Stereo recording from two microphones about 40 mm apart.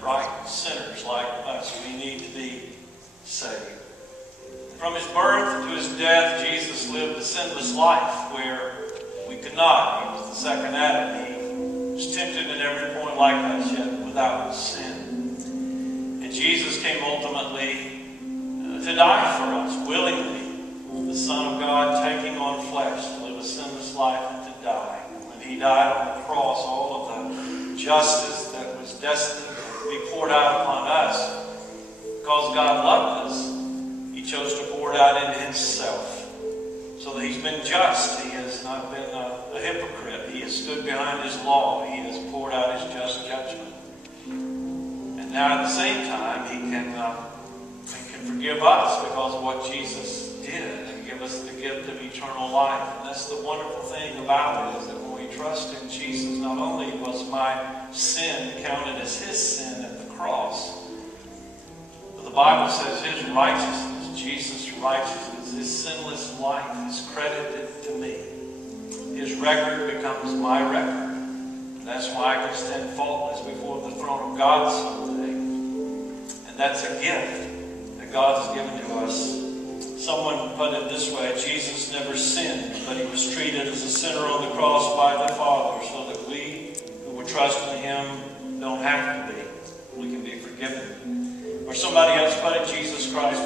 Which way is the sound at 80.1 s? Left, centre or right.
Centre.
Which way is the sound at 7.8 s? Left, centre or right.
Centre.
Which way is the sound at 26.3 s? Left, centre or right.
Centre.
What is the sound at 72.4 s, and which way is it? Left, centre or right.
A man's voice, centre.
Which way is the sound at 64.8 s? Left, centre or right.
Centre.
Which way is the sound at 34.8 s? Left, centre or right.
Centre.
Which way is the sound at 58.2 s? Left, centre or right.
Centre.